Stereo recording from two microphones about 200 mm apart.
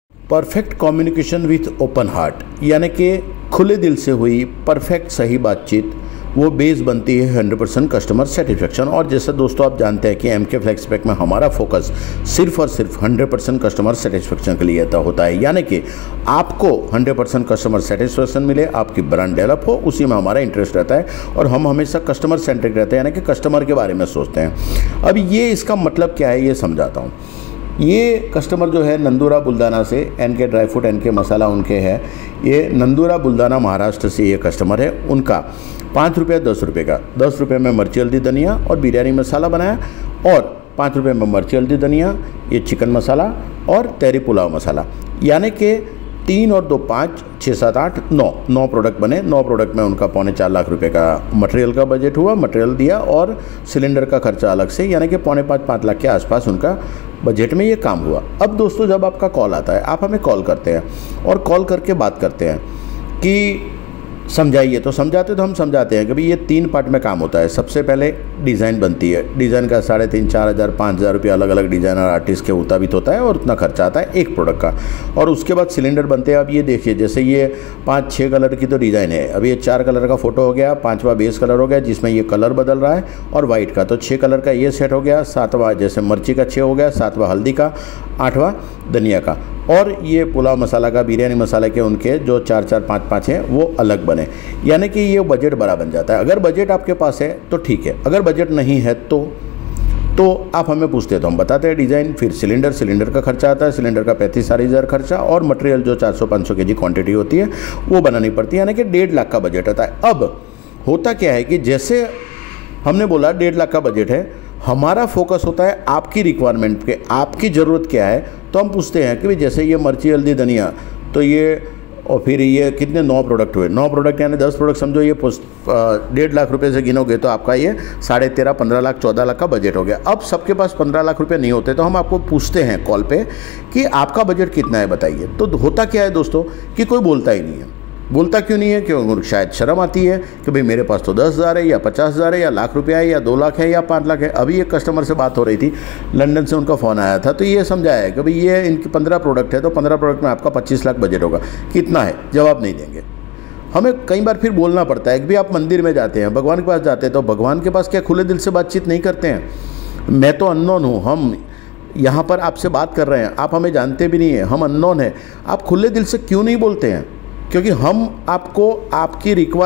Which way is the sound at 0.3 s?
20° left (ahead or behind).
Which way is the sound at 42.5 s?
20° left (ahead or behind).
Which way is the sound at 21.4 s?
20° left (ahead or behind).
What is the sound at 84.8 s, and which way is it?
A man's voice, 20° left (ahead or behind).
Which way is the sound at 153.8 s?
20° left (ahead or behind).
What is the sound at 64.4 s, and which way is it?
A man's voice, 20° left (ahead or behind).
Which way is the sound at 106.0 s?
20° left (ahead or behind).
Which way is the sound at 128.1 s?
30° left (ahead or behind).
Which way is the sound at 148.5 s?
20° left (ahead or behind).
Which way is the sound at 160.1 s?
20° left (ahead or behind).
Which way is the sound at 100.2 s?
20° left (ahead or behind).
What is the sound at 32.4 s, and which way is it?
A man's voice, 15° left (ahead or behind).